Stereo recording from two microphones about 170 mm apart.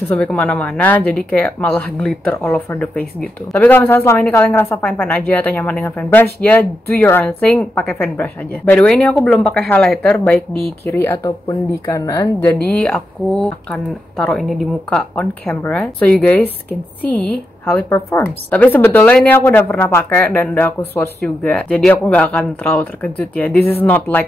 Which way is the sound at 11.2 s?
25° left (ahead or behind).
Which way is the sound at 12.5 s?
5° left (ahead or behind).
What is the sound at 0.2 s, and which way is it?
A woman's voice, 10° left (ahead or behind).